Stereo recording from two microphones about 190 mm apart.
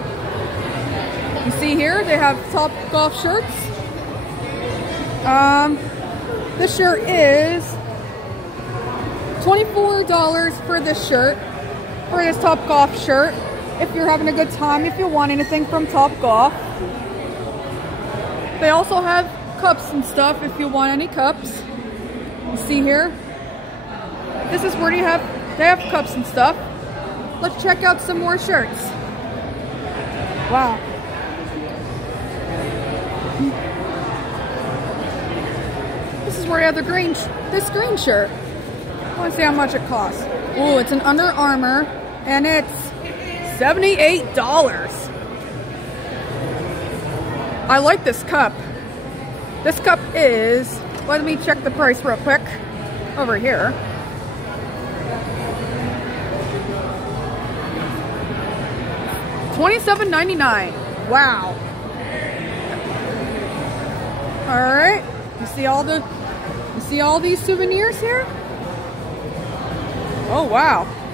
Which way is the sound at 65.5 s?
10° right (ahead or behind).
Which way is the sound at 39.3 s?
10° left (ahead or behind).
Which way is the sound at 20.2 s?
40° right (ahead or behind).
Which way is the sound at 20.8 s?
25° right (ahead or behind).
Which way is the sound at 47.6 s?
5° left (ahead or behind).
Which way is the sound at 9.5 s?
25° left (ahead or behind).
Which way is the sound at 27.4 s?
20° right (ahead or behind).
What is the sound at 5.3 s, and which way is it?
A woman's voice, 10° left (ahead or behind).